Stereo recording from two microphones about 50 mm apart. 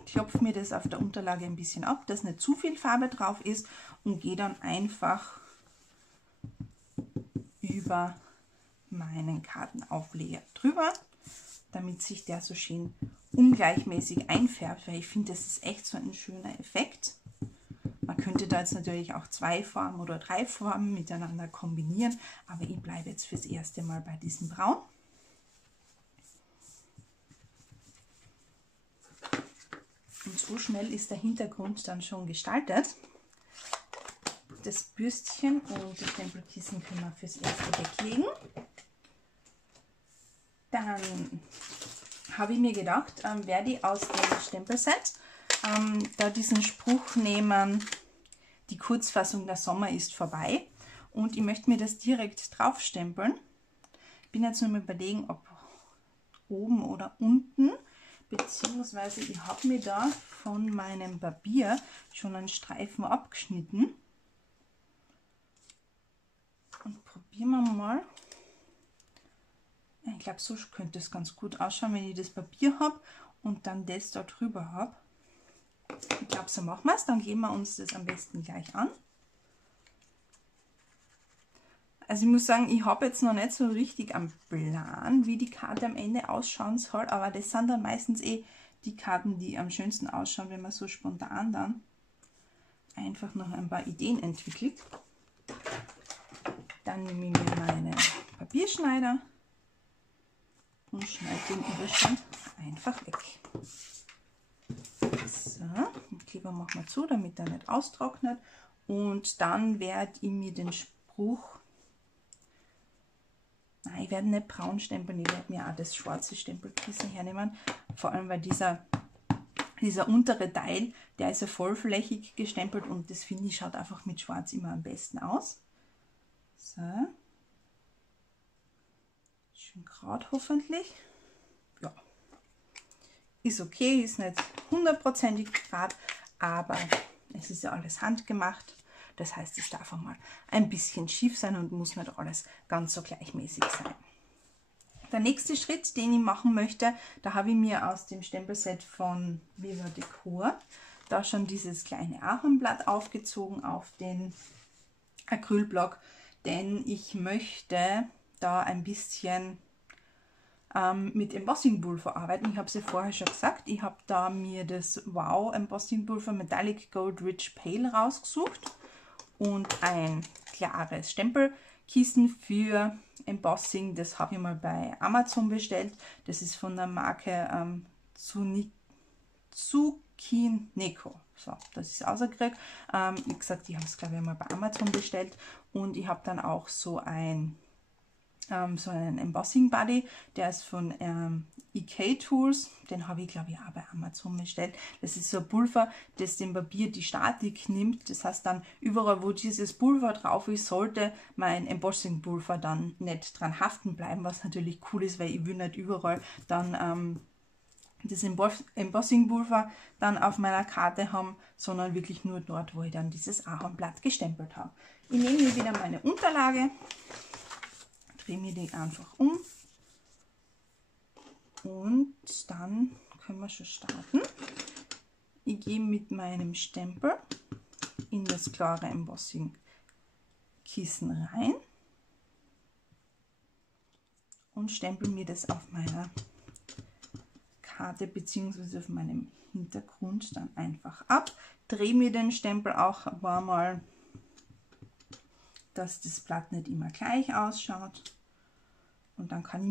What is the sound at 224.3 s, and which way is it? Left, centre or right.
Typewriter, centre.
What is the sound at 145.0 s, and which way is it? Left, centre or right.
Speech, right.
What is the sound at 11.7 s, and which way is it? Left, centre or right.
Speech, right.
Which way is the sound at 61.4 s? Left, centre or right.
Right.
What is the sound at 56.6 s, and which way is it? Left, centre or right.
Speech, right.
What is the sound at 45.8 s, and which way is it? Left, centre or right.
Speech, centre.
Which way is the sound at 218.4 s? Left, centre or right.
Centre.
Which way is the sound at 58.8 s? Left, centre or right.
Right.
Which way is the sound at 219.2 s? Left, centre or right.
Right.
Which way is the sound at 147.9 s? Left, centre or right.
Centre.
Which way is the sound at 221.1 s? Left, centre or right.
Centre.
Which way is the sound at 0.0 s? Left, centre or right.
Right.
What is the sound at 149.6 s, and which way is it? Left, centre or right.
Speech, centre.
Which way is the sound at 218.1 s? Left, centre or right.
Right.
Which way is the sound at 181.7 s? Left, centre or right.
Right.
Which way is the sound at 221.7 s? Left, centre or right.
Right.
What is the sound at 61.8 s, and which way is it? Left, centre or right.
Speech, right.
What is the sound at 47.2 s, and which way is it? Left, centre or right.
Speech, right.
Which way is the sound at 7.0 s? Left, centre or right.
Centre.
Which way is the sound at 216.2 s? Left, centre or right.
Right.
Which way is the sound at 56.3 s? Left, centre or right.
Right.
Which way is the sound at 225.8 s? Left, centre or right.
Right.